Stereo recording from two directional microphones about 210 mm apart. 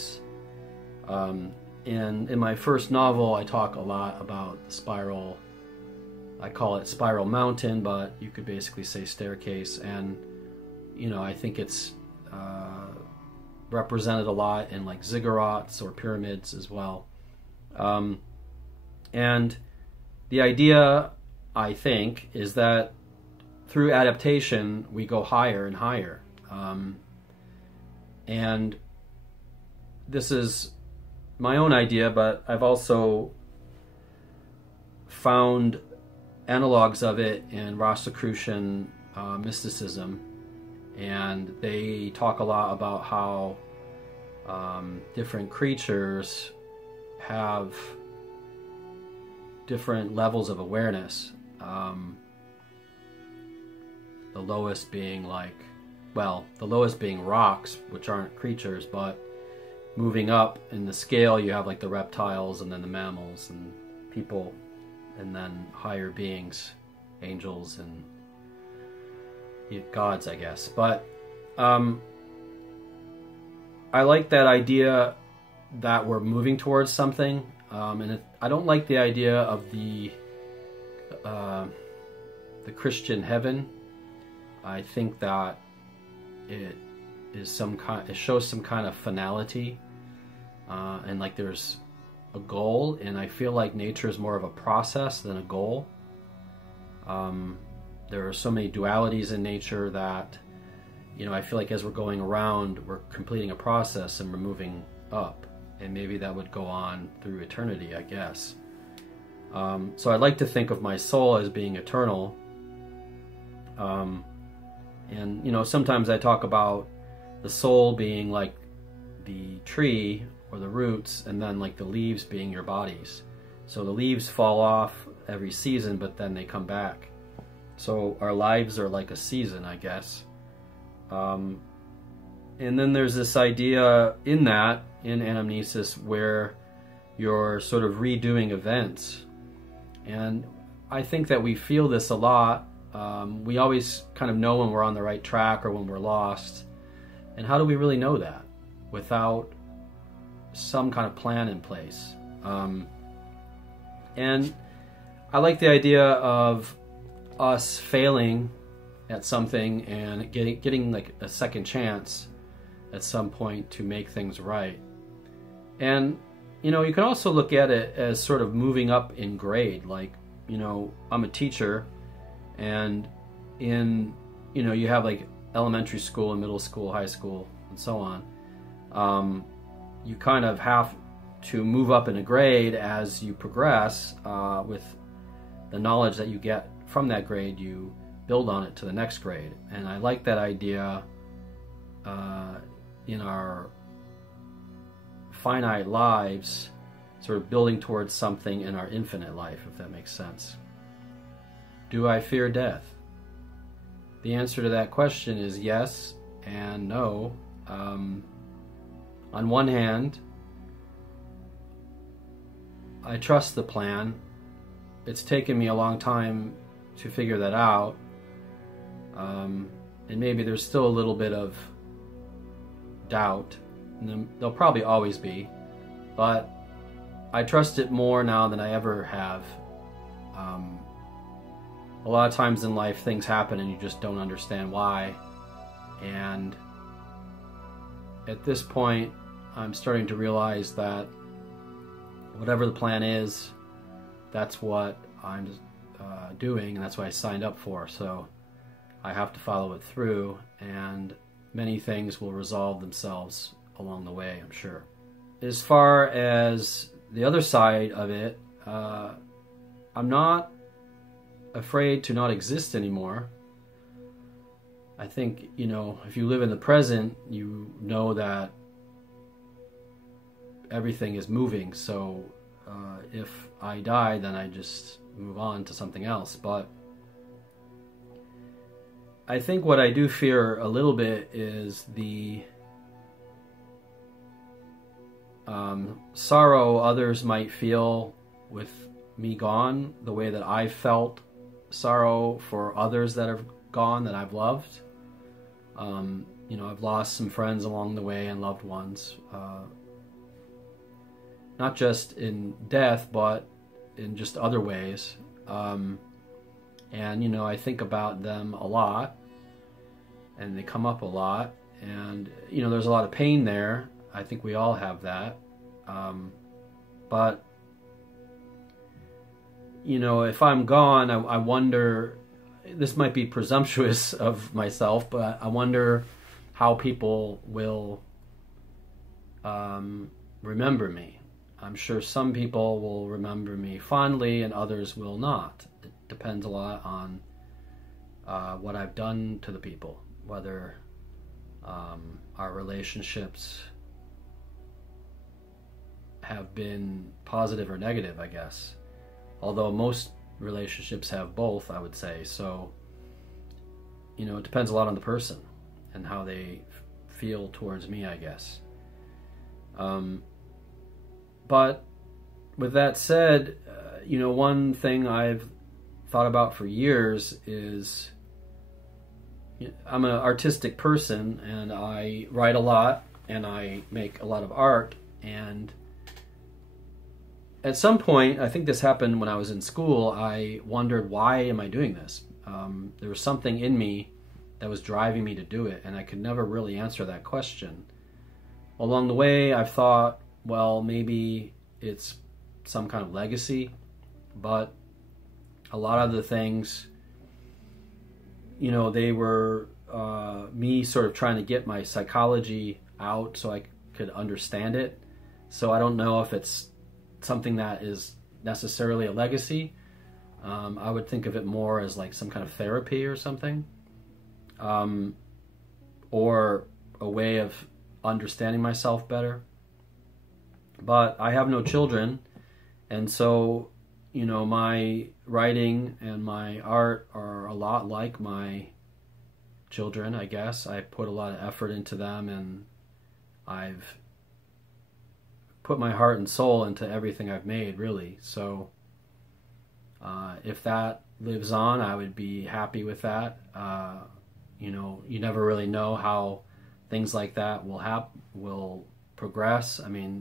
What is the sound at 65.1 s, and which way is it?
Speech, 5° right (ahead or behind).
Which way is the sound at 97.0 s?
5° right (ahead or behind).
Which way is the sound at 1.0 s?
Centre (ahead or behind).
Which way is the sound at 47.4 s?
5° right (ahead or behind).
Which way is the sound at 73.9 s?
5° right (ahead or behind).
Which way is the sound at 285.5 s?
5° right (ahead or behind).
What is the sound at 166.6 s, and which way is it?
Speech, 5° right (ahead or behind).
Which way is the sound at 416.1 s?
5° right (ahead or behind).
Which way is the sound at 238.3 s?
5° right (ahead or behind).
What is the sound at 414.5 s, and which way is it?
Speech, 5° right (ahead or behind).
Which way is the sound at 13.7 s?
5° right (ahead or behind).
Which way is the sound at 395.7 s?
5° right (ahead or behind).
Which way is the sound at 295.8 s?
5° right (ahead or behind).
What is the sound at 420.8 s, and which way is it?
Speech, 5° right (ahead or behind).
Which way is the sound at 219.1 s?
5° right (ahead or behind).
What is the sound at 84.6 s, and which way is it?
Speech, 5° right (ahead or behind).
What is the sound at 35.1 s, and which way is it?
Speech, centre (ahead or behind).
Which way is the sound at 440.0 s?
5° right (ahead or behind).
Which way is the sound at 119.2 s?
5° right (ahead or behind).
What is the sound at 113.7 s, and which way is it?
Speech, 5° right (ahead or behind).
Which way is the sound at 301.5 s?
5° right (ahead or behind).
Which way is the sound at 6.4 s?
5° right (ahead or behind).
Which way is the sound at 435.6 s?
5° right (ahead or behind).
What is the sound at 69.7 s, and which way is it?
Speech, 5° right (ahead or behind).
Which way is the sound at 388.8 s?
5° right (ahead or behind).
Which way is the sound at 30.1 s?
5° right (ahead or behind).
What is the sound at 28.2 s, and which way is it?
Speech, centre (ahead or behind).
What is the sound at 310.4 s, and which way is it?
Speech, 5° right (ahead or behind).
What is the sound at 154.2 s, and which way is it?
Speech, centre (ahead or behind).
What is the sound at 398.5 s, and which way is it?
Speech, 10° right (ahead or behind).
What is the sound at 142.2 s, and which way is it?
Speech, 5° right (ahead or behind).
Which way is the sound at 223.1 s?
5° right (ahead or behind).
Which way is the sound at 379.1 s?
Centre (ahead or behind).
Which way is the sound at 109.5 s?
5° right (ahead or behind).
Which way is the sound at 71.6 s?
5° right (ahead or behind).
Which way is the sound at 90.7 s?
5° right (ahead or behind).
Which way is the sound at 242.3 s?
5° right (ahead or behind).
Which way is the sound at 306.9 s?
5° right (ahead or behind).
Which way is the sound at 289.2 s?
5° right (ahead or behind).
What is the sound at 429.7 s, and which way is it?
Speech, 5° right (ahead or behind).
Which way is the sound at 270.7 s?
5° right (ahead or behind).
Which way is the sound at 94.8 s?
5° right (ahead or behind).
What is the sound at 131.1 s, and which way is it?
Speech, 5° right (ahead or behind).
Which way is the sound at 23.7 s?
5° right (ahead or behind).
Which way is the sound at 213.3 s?
5° right (ahead or behind).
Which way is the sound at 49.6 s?
5° right (ahead or behind).